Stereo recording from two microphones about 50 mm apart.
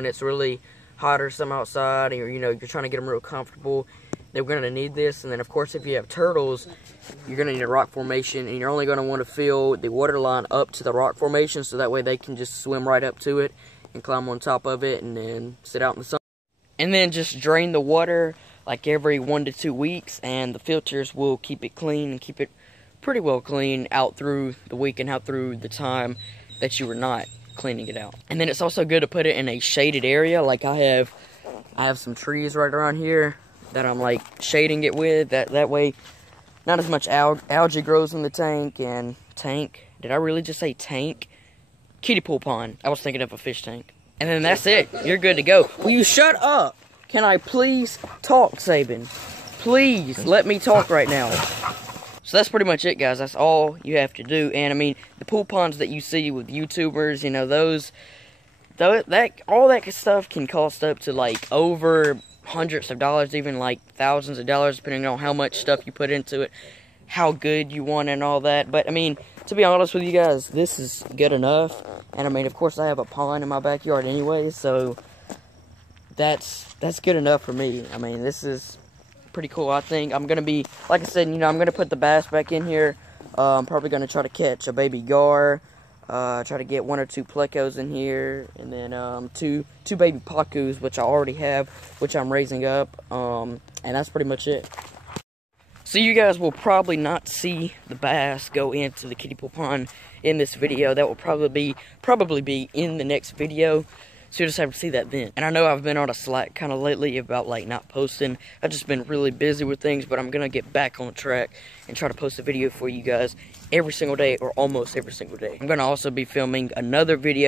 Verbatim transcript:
and it's really hot or something outside, or you know you're trying to get them real comfortable, they're going to need this. And then of course if you have turtles, you're going to need a rock formation, and you're only going to want to fill the water line up to the rock formation, so that way they can just swim right up to it and climb on top of it and then sit out in the sun. And then just drain the water like every one to two weeks, and the filters will keep it clean and keep it pretty well clean out through the week and out through the time that you were not cleaning it out. And then it's also good to put it in a shaded area. Like I have I have some trees right around here that I'm like shading it with, that that way not as much al algae grows in the tank. And tank, did I really just say tank? Kiddie pool pond. I was thinking of a fish tank. And then that's it, you're good to go. Will you shut up? Can I please talk, Saban? Please let me talk right now. So that's pretty much it, guys. That's all you have to do. And I mean, the pool ponds that you see with YouTubers, you know, those, those that all that stuff can cost up to like over hundreds of dollars, even like thousands of dollars, depending on how much stuff you put into it, how good you want and all that. But I mean, to be honest with you guys, this is good enough. And I mean, of course, I have a pond in my backyard anyway, so that's that's good enough for me. I mean, this is pretty cool. I think I'm gonna be, like I said, you know, I'm gonna put the bass back in here. uh, I'm probably gonna try to catch a baby gar, uh, try to get one or two plecos in here, and then um, two two baby pacus, which I already have, which I'm raising up, um, and that's pretty much it. So you guys will probably not see the bass go into the kiddie pool pond in this video. That will probably be probably be in the next video. So you just have to see that then. And I know I've been on a slack kind of lately about like not posting. I've just been really busy with things, but I'm going to get back on track and try to post a video for you guys every single day, or almost every single day. I'm going to also be filming another video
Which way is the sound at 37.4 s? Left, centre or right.
Left.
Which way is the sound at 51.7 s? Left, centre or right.
Centre.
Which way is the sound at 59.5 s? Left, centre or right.
Left.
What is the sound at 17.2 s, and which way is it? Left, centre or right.
Speech, left.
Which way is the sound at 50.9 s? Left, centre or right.
Right.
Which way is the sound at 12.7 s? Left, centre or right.
Right.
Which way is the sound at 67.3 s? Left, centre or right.
Left.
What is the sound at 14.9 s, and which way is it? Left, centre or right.
Speech, right.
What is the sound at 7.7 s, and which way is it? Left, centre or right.
Speech, right.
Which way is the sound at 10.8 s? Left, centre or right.
Right.